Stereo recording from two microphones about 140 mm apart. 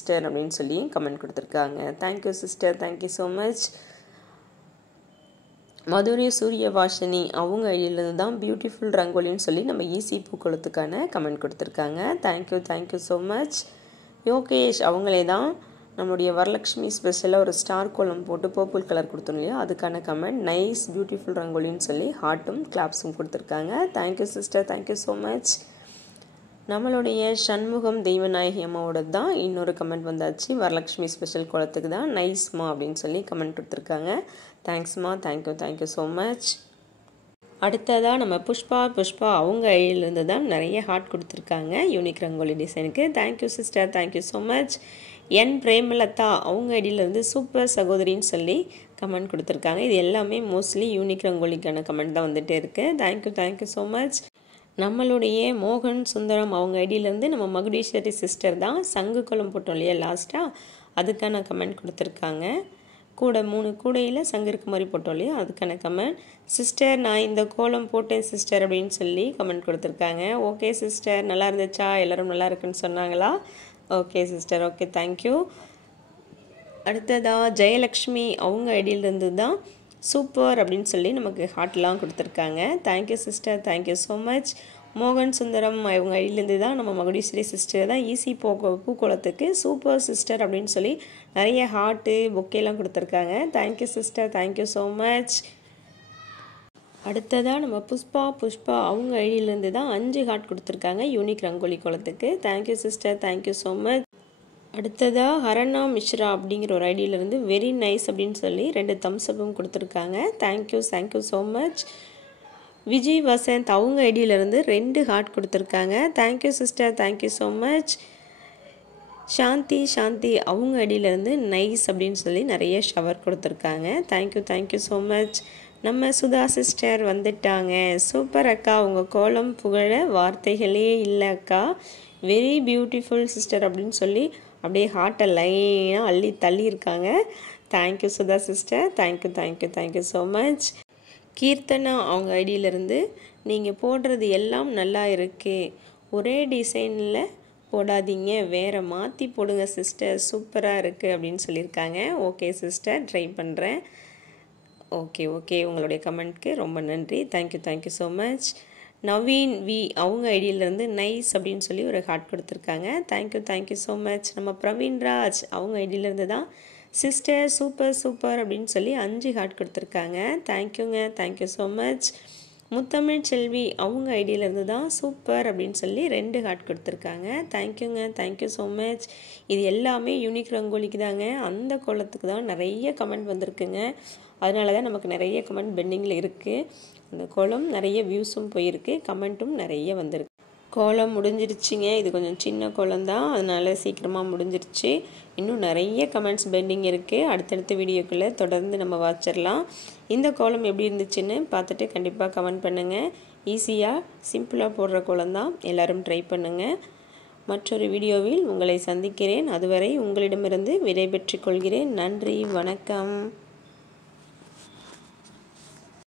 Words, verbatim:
Sister அப்படின்னு சொல்லி comment கொடுத்துருக்காங்க. Thank you sister, thank you so much. Madurai சூரியவாஷினி அவங்க ஐடியிலேருந்து தான் பியூட்டிஃபுல் ரங்கோலின்னு சொல்லி நம்ம ஈஸி பூக்கோளத்துக்கான கமெண்ட் கொடுத்துருக்காங்க. Thank you thank you so much. Yogesh அவங்களே தான் நம்மளுடைய வரலட்சுமி ஸ்பெஷலாக ஒரு ஸ்டார் கோலம் போட்டு பர்பிள் கலர் கொடுத்தோம் இல்லையா, அதுக்கான கமெண்ட் நைஸ் பியூட்டிஃபுல் ரங்கோலின்னு சொல்லி ஹார்ட்டும் கிளாப்ஸும் கொடுத்துருக்காங்க. Thank you sister, thank you so much. நம்மளுடைய சண்முகம் தெய்வநாயகி அம்மாவோட தான் இன்னொரு கமெண்ட் வந்தாச்சு. வரலட்சுமி ஸ்பெஷல் கோலத்துக்கு தான் நைஸ்மா அப்படின்னு சொல்லி கமெண்ட் கொடுத்துருக்காங்க. தேங்க்ஸ்மா, தேங்க்யூ தேங்க்யூ ஸோ மச். அடுத்ததாக நம்ம புஷ்பா புஷ்பா அவங்க ஐடியிலேருந்து தான் நிறைய ஹார்ட் கொடுத்துருக்காங்க யூனிக் ரங்கோலி டிசைனுக்கு. Thank you sister, thank you so much. என் பிரேமலதா அவங்க ஐடியிலேருந்து சூப்பர் சகோதரின்னு சொல்லி கமெண்ட் கொடுத்துருக்காங்க. இது எல்லாமே மோஸ்ட்லி யூனிக் ரங்கோலிக்கான கமெண்ட் தான் வந்துகிட்டே இருக்குது. Thank you thank you so much. நம்மளுடைய மோகன் சுந்தரம் அவங்க ஐடியிலேருந்து நம்ம மகுடீஸ்வரி சிஸ்டர் தான் சங்கு கோலம் போட்டோம் இல்லையா லாஸ்ட்டாக, அதுக்கான கமெண்ட் கொடுத்துருக்காங்க. கூட மூணு கூடையில் சங்கு இருக்க மாதிரி போட்டோம் இல்லையா, அதுக்கான கமெண்ட். சிஸ்டர் நான் இந்த கோலம் போட்டேன் சிஸ்டர் அப்படின்னு சொல்லி கமெண்ட் கொடுத்துருக்காங்க. ஓகே சிஸ்டர், நல்லா இருந்துச்சா, எல்லோரும் நல்லா இருக்குன்னு சொன்னாங்களா? Okay sister, okay thank you. அடுத்ததாக ஜெயலக்ஷ்மி அவங்க ஐடியிலேருந்து தான் சூப்பர் அப்படின்னு சொல்லி நமக்கு ஹார்ட்லாம் கொடுத்துருக்காங்க. Thank you sister, thank you so much. மோகன் சுந்தரம் அவங்க ஐடியிலேருந்து தான் நம்ம மகுடீஸ்வரி சிஸ்டர் தான் ஈஸி பூக்கோ பூக்கோளத்துக்கு சூப்பர் சிஸ்டர் அப்படின்னு சொல்லி நிறைய ஹார்ட்டு பொக்கேலாம் கொடுத்துருக்காங்க. Thank you sister, thank you so much. அடுத்ததாக நம்ம புஷ்பா புஷ்பா அவங்க ஐடியிலேருந்து தான் அஞ்சு ஹார்ட் கொடுத்துருக்காங்க unique rangoli கோலத்துக்கு. Thank you sister, thank you so much. அடுத்ததாக ஹரணா மிஸ்ரா அப்படிங்கிற ஒரு ஐடியிலேருந்து வெரி நைஸ் அப்படின்னு சொல்லி ரெண்டு தம்ஸ்அப்பும் கொடுத்துருக்காங்க. Thank you thank you so much. Vijay Vasanth அவங்க ஐடியிலேருந்து ரெண்டு ஹார்ட் கொடுத்துருக்காங்க. Thank you sister, thank you so much. சாந்தி சாந்தி அவங்க ஐடியிலேருந்து நைஸ் அப்படின்னு சொல்லி நிறைய ஷவர் கொடுத்துருக்காங்க. Thank you thank you so much. நம்ம சுதா சிஸ்டர் வந்துட்டாங்க. சூப்பர் அக்கா, உங்கள் கோலம் புகழ வார்த்தைகளே இல்லை அக்கா, வெரி பியூட்டிஃபுல் சிஸ்டர் அப்படின்னு சொல்லி அப்படியே ஹார்ட்டை லைனாக அள்ளி தள்ளியிருக்காங்க. Thank you Sudha sister, thank you thank you thank you so much. Keerthana அவங்க ஐடியிலேருந்து நீங்கள் போடுறது எல்லாம் நல்லா இருக்குது, ஒரே டிசைனில் போடாதீங்க, வேறு மாற்றி போடுங்க சிஸ்டர், சூப்பராக இருக்குது அப்படின்னு சொல்லியிருக்காங்க. ஓகே சிஸ்டர், ட்ரை பண்ணுறேன். ஓகே ஓகே உங்களுடைய கமெண்ட்க்கு ரொம்ப நன்றி. Thank you thank you so much. Naveen we அவங்க ஐடியிலேருந்து நைஸ் அப்படின்னு சொல்லி ஒரு ஹார்ட் கொடுத்துருக்காங்க. Thank you thank you so much. நம்ம பிரவீன்ராஜ் அவங்க ஐடியிலேருந்து தான் சிஸ்டர் சூப்பர் சூப்பர் அப்படின்னு சொல்லி அஞ்சு ஹார்ட் கொடுத்துருக்காங்க. தேங்க்யூங்க, தேங்க்யூ ஸோ மச். முத்தமிழ் செல்வி அவங்க ஐடியிலேருந்து தான் சூப்பர் அப்படின்னு சொல்லி ரெண்டு ஹார்ட் கொடுத்துருக்காங்க. தேங்க்யூங்க, தேங்க்யூ ஸோ மச். இது எல்லாமே யூனிக் ரங்கோலிக்கு தாங்க, அந்த கோலத்துக்கு தான் நிறைய கமெண்ட் வந்திருக்குங்க. அதனால தான் நமக்கு நிறைய கமெண்ட் பெண்டிங்கில் இருக்குது. அந்த கோலம் நிறைய வியூஸும் போயிருக்கு, கமெண்ட்டும் நிறைய வந்திருக்கு. கோலம் முடிஞ்சிருச்சுங்க. இது கொஞ்சம் சின்ன கோலம் தான், அதனால் சீக்கிரமாக முடிஞ்சிருச்சு. இன்னும் நிறைய கமெண்ட்ஸ் பெண்டிங் இருக்குது. அடுத்தடுத்த வீடியோக்குள்ளே தொடர்ந்து நம்ம வாச்சிடலாம். இந்த கோலம் எப்படி இருந்துச்சுன்னு பார்த்துட்டு கண்டிப்பாக கமெண்ட் பண்ணுங்கள். ஈஸியாக சிம்பிளாக போடுற கோலம் தான், எல்லோரும் ட்ரை பண்ணுங்கள். மற்றொரு வீடியோவில் உங்களை சந்திக்கிறேன். அதுவரை உங்களிடமிருந்து விடை பெற்றுக் கொள்கிறேன். நன்றி, வணக்கம்.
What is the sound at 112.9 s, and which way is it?
A woman's voice, 45° left (ahead or behind).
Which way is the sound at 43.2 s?
55° left (ahead or behind).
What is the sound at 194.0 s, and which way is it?
A woman's voice, 35° left (ahead or behind).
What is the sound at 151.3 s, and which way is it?
A woman's voice, 55° left (ahead or behind).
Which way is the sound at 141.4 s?
65° left (ahead or behind).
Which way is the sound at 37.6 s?
45° left (ahead or behind).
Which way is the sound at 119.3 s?
60° left (ahead or behind).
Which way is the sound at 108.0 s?
45° left (ahead or behind).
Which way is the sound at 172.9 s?
50° left (ahead or behind).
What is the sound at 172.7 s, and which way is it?
Speech, 40° left (ahead or behind).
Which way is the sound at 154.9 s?
60° left (ahead or behind).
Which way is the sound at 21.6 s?
20° left (ahead or behind).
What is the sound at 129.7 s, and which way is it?
A woman's voice, 50° left (ahead or behind).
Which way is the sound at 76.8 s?
70° left (ahead or behind).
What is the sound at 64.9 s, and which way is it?
A woman's voice, 45° left (ahead or behind).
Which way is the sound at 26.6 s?
25° left (ahead or behind).